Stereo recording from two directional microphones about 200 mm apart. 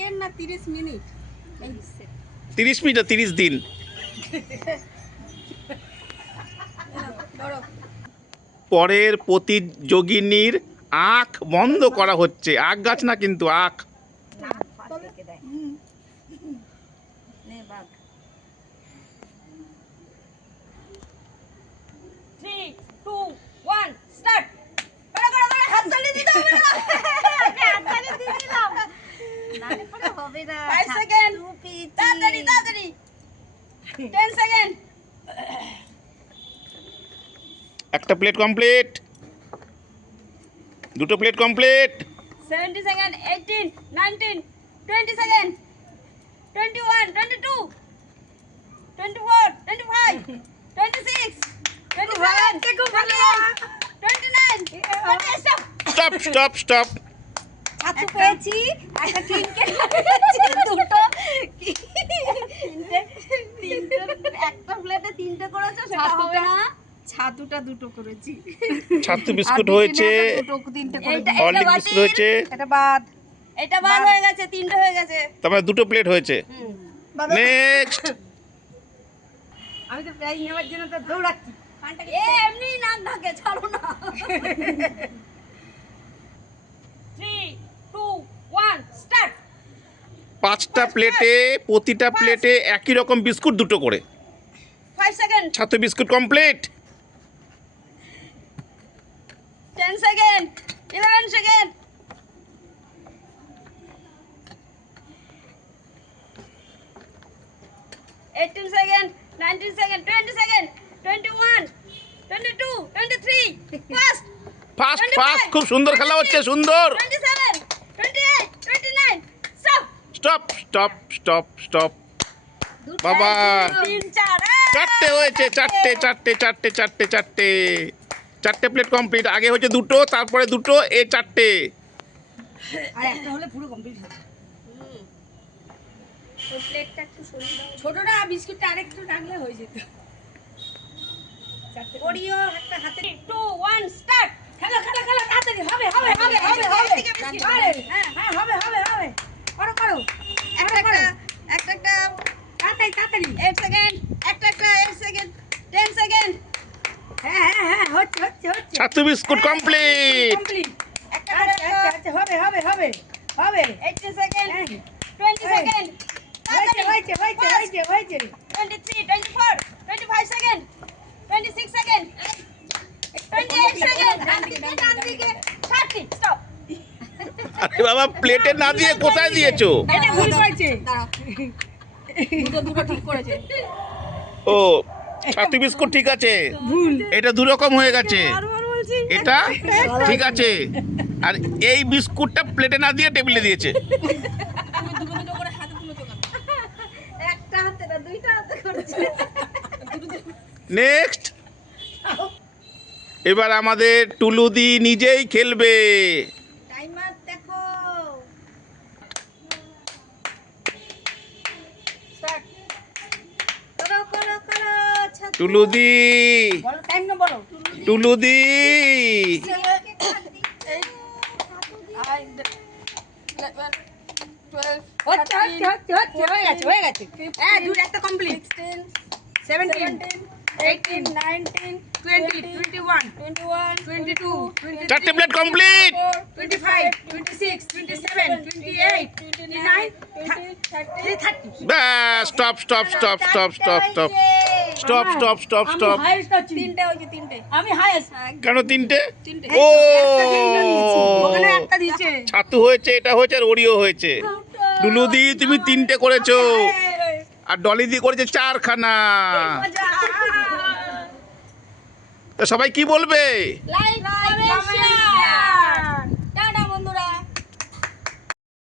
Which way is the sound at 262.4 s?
Centre (ahead or behind).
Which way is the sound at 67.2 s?
35° right (ahead or behind).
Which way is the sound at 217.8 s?
Centre (ahead or behind).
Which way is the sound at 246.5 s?
65° right (ahead or behind).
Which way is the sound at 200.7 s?
Centre (ahead or behind).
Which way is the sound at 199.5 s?
45° left (ahead or behind).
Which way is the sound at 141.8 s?
35° left (ahead or behind).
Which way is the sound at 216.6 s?
25° left (ahead or behind).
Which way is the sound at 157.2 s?
45° left (ahead or behind).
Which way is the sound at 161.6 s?
35° left (ahead or behind).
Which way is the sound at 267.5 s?
20° right (ahead or behind).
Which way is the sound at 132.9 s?
25° right (ahead or behind).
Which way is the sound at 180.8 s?
20° left (ahead or behind).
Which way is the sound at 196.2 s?
45° left (ahead or behind).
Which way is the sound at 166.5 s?
35° left (ahead or behind).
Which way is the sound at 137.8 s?
25° left (ahead or behind).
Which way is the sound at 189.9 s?
5° right (ahead or behind).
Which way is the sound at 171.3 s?
45° right (ahead or behind).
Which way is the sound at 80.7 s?
5° right (ahead or behind).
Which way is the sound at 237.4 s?
75° right (ahead or behind).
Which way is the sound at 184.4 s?
5° right (ahead or behind).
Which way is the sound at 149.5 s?
40° left (ahead or behind).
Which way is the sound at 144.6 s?
30° left (ahead or behind).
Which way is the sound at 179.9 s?
30° left (ahead or behind).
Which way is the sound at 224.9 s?
25° left (ahead or behind).